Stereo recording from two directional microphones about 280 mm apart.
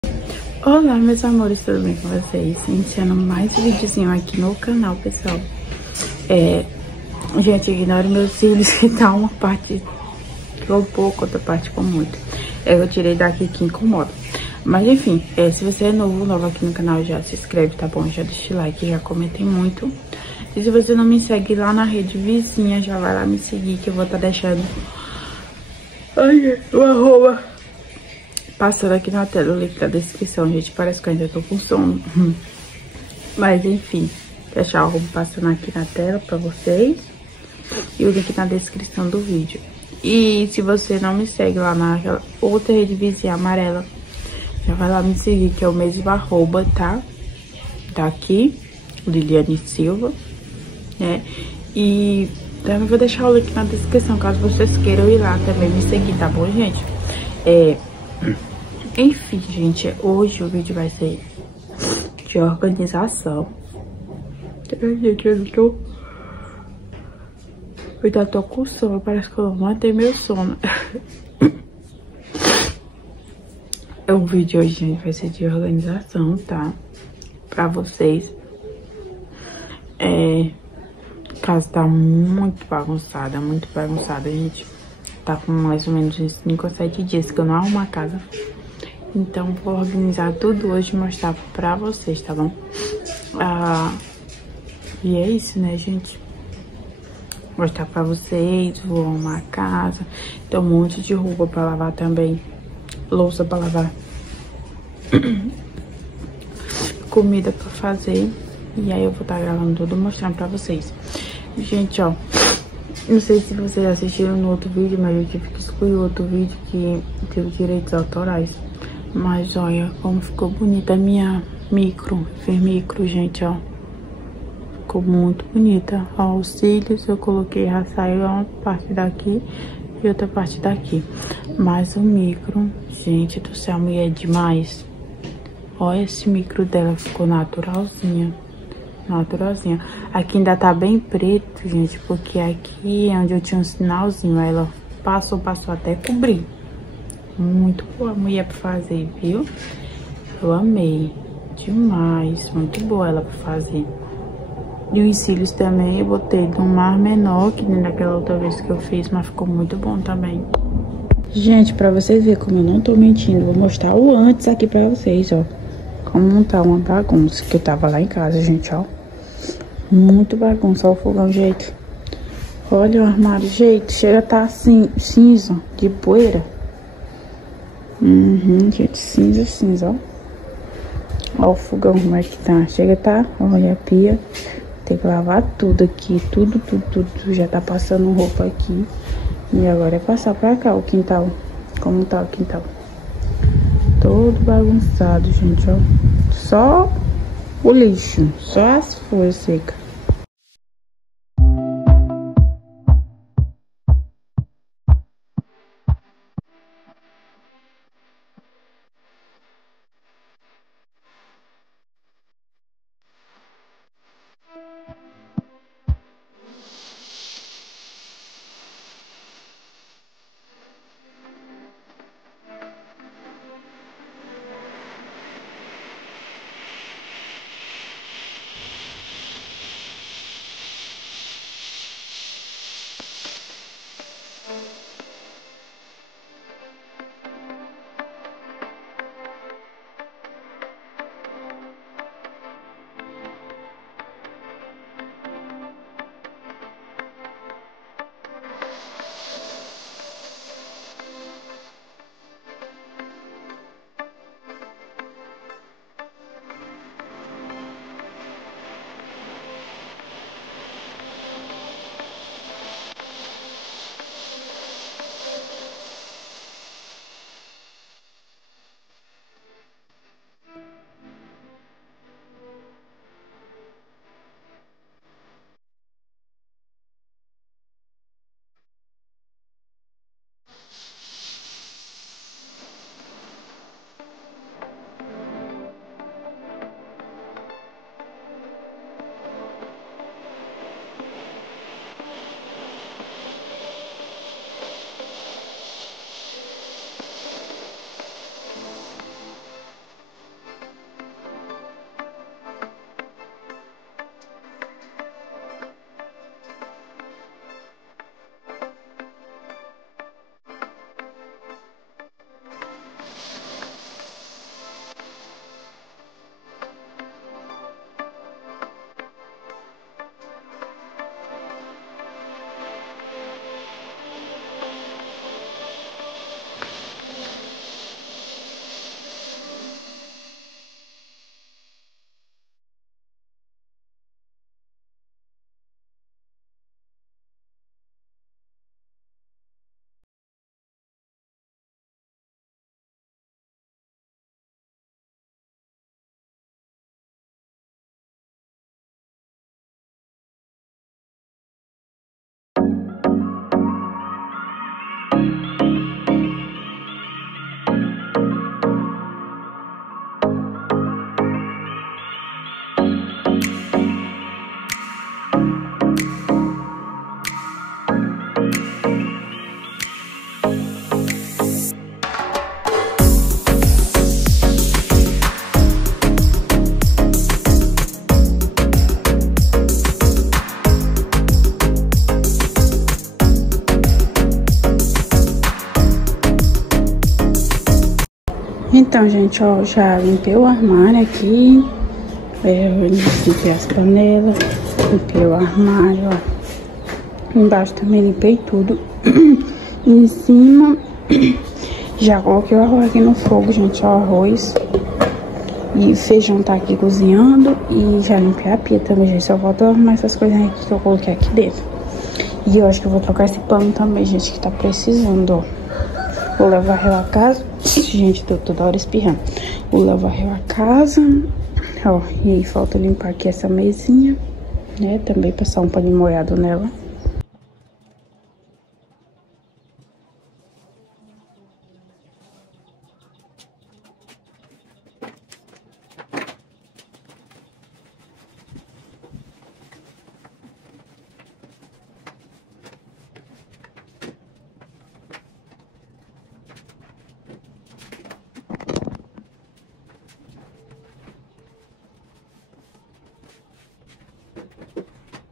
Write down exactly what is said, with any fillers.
Olá, meus amores, tudo bem com vocês? Iniciando mais um videozinho aqui no canal, pessoal. É... Gente, ignore meus cílios, que tá uma parte ficou pouco, outra parte ficou muito. É, eu tirei daqui que incomoda. Mas enfim, é, se você é novo, novo aqui no canal, já se inscreve, tá bom? Já deixa o like, já comentem muito. E se você não me segue lá na rede vizinha, já vai lá me seguir, que eu vou estar tá deixando ai, o arroba passando aqui na tela, o link da descrição. Gente, parece que eu ainda tô com sono. Mas enfim, deixar o arroba passando aqui na tela pra vocês. E o link na descrição do vídeo. E se você não me segue lá na outra rede vizinha amarela, já vai lá me seguir, que é o mesmo arroba, tá? Tá aqui, Liliane Silva, né? E também vou deixar o link na descrição, caso vocês queiram ir lá também me seguir, tá bom, gente? É... Enfim, gente, hoje o vídeo vai ser de organização. Gente, eu não tô... Eu ainda tô com sono, parece que eu não mantei meu sono. O vídeo hoje, gente, vai ser de organização, tá? Pra vocês. É... A casa tá muito bagunçada, muito bagunçada, gente. Tá com mais ou menos uns cinco ou sete dias que eu não arrumo a casa. Então, vou organizar tudo hoje e mostrar pra vocês, tá bom? Ah, e é isso, né, gente? Mostrar pra vocês, vou arrumar a casa. Tem um monte de roupa pra lavar também. Louça pra lavar. Comida pra fazer. E aí eu vou estar tá gravando tudo, mostrando pra vocês. Gente, ó. Não sei se vocês assistiram no outro vídeo, mas eu tive que excluir outro vídeo que teve direitos autorais. Mas olha como ficou bonita a minha micro, fez micro, gente, ó. Ficou muito bonita. Ó, os cílios eu coloquei, já saiu uma parte daqui e outra parte daqui. Mas o micro, gente do céu, mulher, é demais. Olha, esse micro dela ficou naturalzinha. Naturalzinha. Aqui ainda tá bem preto, gente, porque aqui é onde eu tinha um sinalzinho. Aí ela passou, passou até cobrir. Muito boa mulher pra fazer, viu? Eu amei. Demais. Muito boa ela pra fazer. E os cílios também eu botei de um mar menor, que nem daquela outra vez que eu fiz, mas ficou muito bom também. Gente, pra vocês verem como eu não tô mentindo, vou mostrar o antes aqui pra vocês, ó. Como tá uma bagunça, que eu tava lá em casa, gente, ó. Muito bagunça, ó o fogão, jeito. Olha o armário, jeito, chega a tá assim, cinza, de poeira. Uhum, gente, cinza, cinza, ó. Ó o fogão, como é que tá, chega a tá, olha a pia. Tem que lavar tudo aqui, tudo, tudo, tudo. Já tá passando roupa aqui. E agora é passar pra cá o quintal. Como tá o quintal? Todo bagunçado, gente, ó. Só o lixo, só as folhas secas. Então, gente, ó, já limpei o armário aqui. Eu limpei as panelas, limpei o armário, ó. Embaixo também limpei tudo. Em cima, já coloquei o arroz aqui no fogo, gente, ó, arroz. E o feijão tá aqui cozinhando. E já limpei a pia também, gente. Só falta arrumar essas coisinhas aqui que eu coloquei aqui dentro. E eu acho que eu vou trocar esse pano também, gente, que tá precisando, ó. Vou levar eu a casa. Gente, tô toda hora espirrando. Vou levar eu a casa. Ó, e aí falta limpar aqui essa mesinha, né? Também passar um paninho molhado nela.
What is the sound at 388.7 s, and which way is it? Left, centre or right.
Speech, centre.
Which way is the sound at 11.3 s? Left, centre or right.
Centre.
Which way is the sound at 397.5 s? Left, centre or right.
Centre.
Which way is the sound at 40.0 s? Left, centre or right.
Centre.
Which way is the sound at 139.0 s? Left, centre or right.
Centre.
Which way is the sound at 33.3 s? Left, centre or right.
Centre.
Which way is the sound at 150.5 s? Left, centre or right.
Centre.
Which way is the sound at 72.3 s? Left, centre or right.
Centre.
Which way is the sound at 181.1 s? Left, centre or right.
Centre.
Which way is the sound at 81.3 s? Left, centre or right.
Centre.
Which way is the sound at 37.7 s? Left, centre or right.
Centre.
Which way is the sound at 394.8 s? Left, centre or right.
Centre.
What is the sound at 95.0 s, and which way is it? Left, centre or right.
A woman's voice, centre.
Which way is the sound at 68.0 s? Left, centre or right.
Centre.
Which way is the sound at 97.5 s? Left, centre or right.
Centre.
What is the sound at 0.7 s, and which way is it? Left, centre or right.
Speech, centre.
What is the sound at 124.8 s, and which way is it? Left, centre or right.
A woman's voice, centre.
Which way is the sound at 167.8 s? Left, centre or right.
Centre.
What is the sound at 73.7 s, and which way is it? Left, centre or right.
A woman's voice, centre.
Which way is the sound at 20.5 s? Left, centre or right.
Centre.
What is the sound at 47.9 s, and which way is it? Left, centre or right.
A woman's voice, centre.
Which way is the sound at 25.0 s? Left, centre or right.
Centre.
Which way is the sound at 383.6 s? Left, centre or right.
Centre.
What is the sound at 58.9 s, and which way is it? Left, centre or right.
Speech, centre.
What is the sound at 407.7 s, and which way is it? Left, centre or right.
A woman's voice, centre.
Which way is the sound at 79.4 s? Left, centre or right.
Centre.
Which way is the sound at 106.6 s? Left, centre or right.
Centre.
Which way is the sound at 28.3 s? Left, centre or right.
Centre.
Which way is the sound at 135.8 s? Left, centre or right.
Centre.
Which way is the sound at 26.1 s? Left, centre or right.
Centre.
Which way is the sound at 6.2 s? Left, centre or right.
Centre.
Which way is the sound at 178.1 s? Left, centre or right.
Right.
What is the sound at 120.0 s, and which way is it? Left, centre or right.
A woman's voice, centre.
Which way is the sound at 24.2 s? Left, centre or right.
Centre.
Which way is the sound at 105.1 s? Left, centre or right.
Centre.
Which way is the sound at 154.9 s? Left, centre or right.
Centre.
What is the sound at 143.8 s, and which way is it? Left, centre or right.
A woman's voice, centre.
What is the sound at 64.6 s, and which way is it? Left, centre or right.
Speech, centre.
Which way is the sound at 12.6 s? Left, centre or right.
Centre.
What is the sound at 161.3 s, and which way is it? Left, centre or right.
A woman's voice, centre.